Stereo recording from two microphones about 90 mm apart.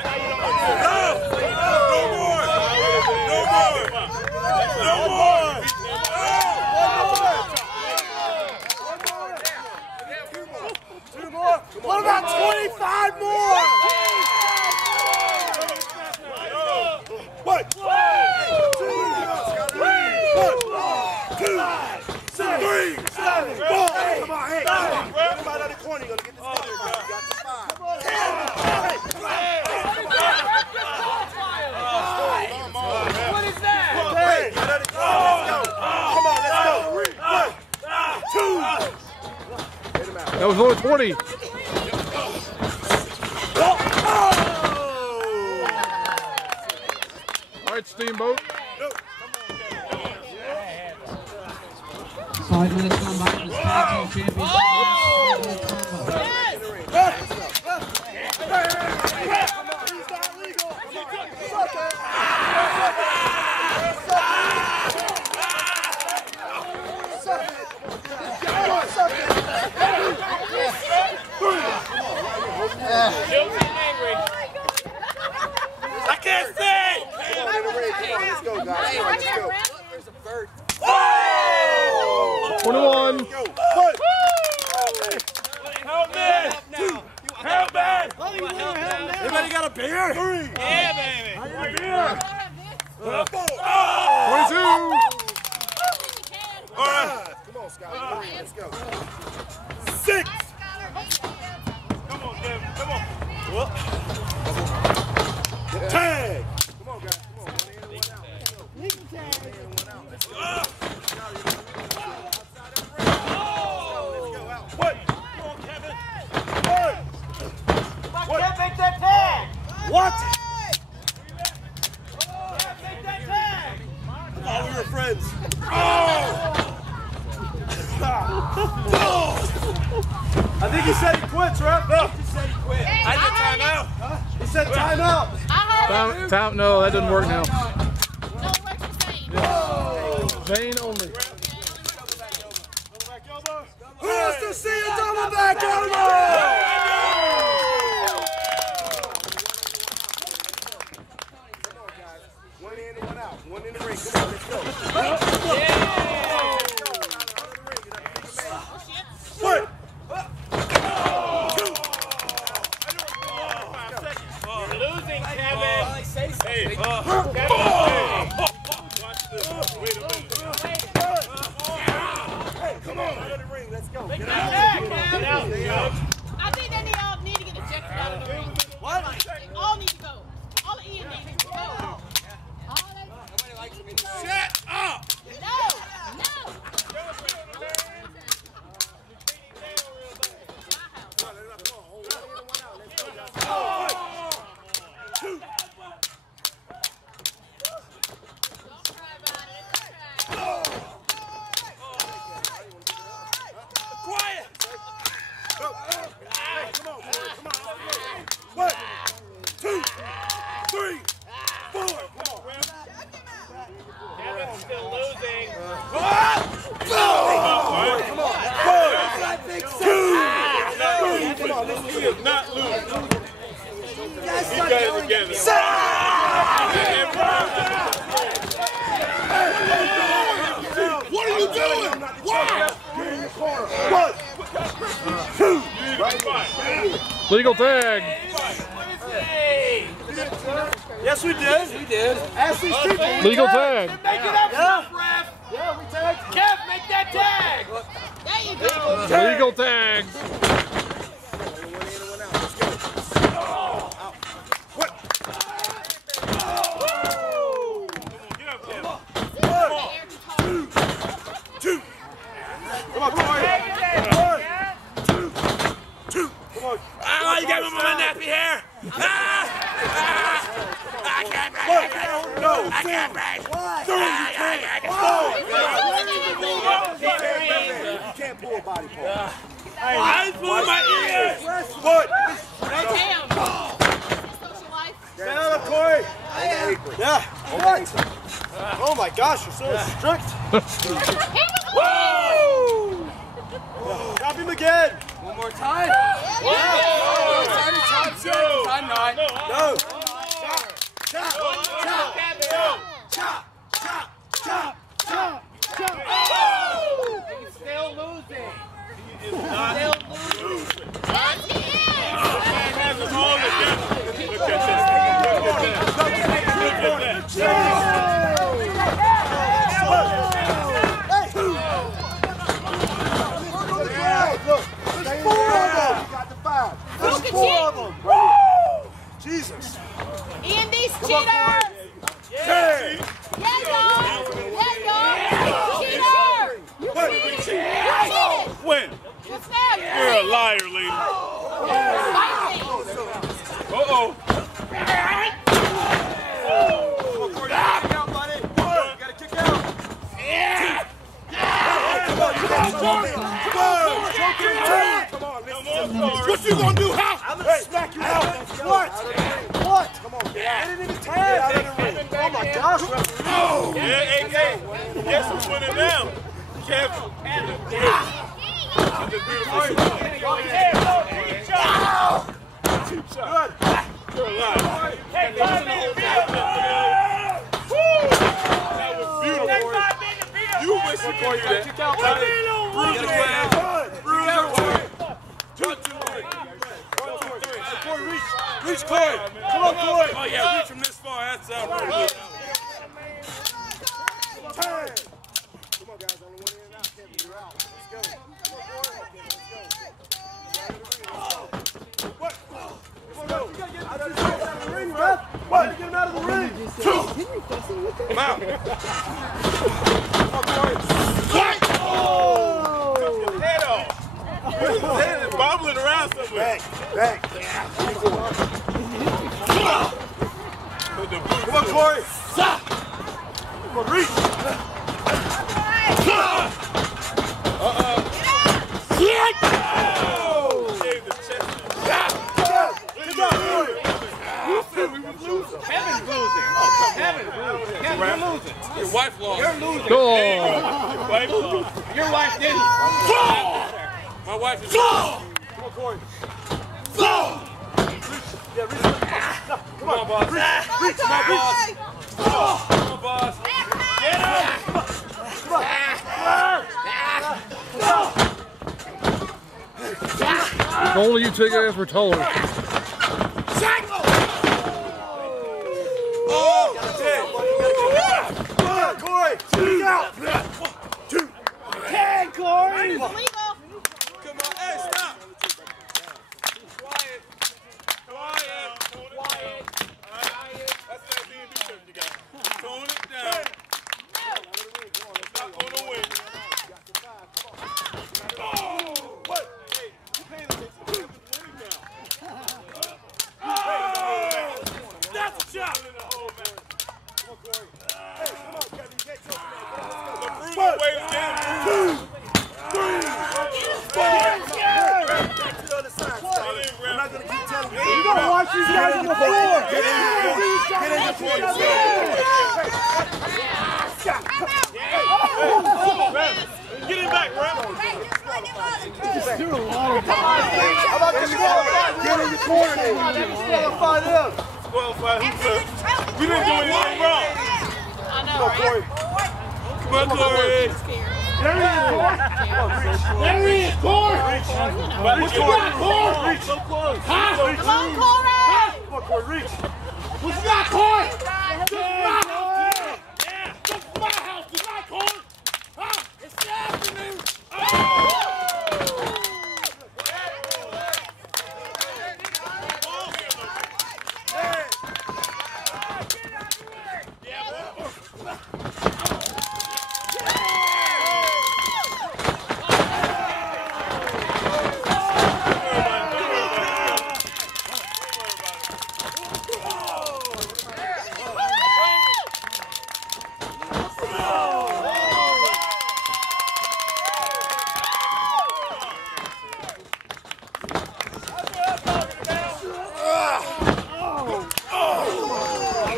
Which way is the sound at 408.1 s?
5° right (ahead or behind).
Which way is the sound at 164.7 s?
20° right (ahead or behind).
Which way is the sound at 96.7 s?
Centre (ahead or behind).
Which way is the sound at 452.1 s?
Centre (ahead or behind).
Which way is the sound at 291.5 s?
5° left (ahead or behind).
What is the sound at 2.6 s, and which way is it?
Run, 25° right (ahead or behind).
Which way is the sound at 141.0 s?
5° left (ahead or behind).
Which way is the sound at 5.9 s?
10° left (ahead or behind).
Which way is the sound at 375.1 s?
15° right (ahead or behind).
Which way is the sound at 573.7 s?
5° right (ahead or behind).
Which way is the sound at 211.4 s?
5° left (ahead or behind).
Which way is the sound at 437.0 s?
15° right (ahead or behind).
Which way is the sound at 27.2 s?
10° right (ahead or behind).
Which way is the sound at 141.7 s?
55° left (ahead or behind).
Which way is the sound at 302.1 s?
15° right (ahead or behind).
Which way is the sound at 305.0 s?
60° left (ahead or behind).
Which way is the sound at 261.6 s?
Centre (ahead or behind).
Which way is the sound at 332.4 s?
Centre (ahead or behind).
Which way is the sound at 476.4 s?
10° left (ahead or behind).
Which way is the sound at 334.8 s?
15° left (ahead or behind).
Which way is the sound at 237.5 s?
20° left (ahead or behind).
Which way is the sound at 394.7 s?
10° left (ahead or behind).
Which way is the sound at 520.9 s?
10° left (ahead or behind).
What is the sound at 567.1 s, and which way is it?
Run, 10° left (ahead or behind).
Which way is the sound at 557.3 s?
Centre (ahead or behind).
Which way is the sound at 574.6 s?
30° right (ahead or behind).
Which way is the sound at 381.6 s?
Centre (ahead or behind).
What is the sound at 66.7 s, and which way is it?
Chatter, 10° right (ahead or behind).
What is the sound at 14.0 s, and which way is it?
Run, 10° left (ahead or behind).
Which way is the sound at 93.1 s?
Centre (ahead or behind).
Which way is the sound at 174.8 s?
15° left (ahead or behind).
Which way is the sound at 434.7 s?
10° right (ahead or behind).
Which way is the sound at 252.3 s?
5° right (ahead or behind).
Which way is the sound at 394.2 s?
10° left (ahead or behind).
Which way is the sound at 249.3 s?
15° left (ahead or behind).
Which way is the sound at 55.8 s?
5° right (ahead or behind).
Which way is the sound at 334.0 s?
5° right (ahead or behind).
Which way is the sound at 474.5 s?
5° right (ahead or behind).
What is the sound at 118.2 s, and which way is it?
Vehicle, 15° left (ahead or behind).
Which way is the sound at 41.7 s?
Centre (ahead or behind).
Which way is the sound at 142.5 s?
55° left (ahead or behind).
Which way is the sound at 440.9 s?
10° right (ahead or behind).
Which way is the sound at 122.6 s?
15° left (ahead or behind).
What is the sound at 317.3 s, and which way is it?
Battle cry, centre (ahead or behind).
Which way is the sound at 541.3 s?
15° right (ahead or behind).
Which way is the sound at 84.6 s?
10° left (ahead or behind).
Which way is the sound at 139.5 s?
5° left (ahead or behind).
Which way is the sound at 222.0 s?
15° right (ahead or behind).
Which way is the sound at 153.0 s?
Centre (ahead or behind).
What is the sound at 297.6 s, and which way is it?
Speech, 5° left (ahead or behind).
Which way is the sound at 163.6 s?
Centre (ahead or behind).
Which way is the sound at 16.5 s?
15° right (ahead or behind).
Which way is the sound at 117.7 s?
Centre (ahead or behind).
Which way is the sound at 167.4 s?
Centre (ahead or behind).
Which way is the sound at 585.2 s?
10° left (ahead or behind).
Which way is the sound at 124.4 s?
Centre (ahead or behind).